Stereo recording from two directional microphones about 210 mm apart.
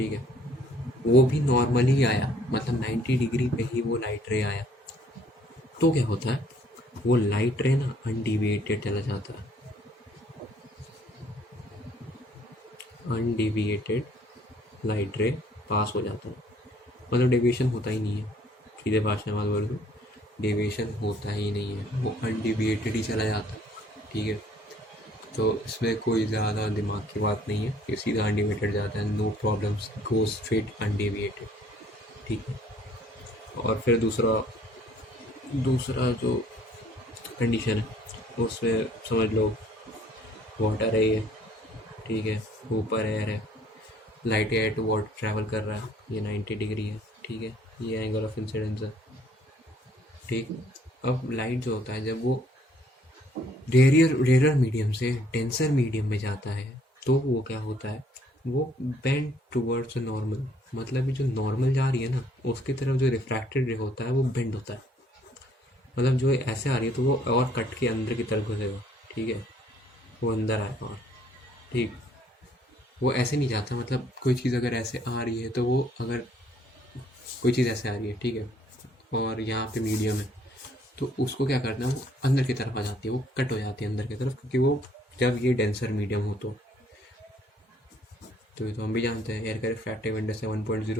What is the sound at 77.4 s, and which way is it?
Speech, 50° left (ahead or behind).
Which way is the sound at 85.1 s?
55° left (ahead or behind).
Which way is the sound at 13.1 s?
55° left (ahead or behind).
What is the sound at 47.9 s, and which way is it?
Speech, 50° left (ahead or behind).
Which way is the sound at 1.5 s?
55° left (ahead or behind).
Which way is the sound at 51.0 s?
50° left (ahead or behind).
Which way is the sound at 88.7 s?
55° left (ahead or behind).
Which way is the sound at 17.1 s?
55° left (ahead or behind).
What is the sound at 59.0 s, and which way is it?
Speech, 50° left (ahead or behind).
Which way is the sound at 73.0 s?
55° left (ahead or behind).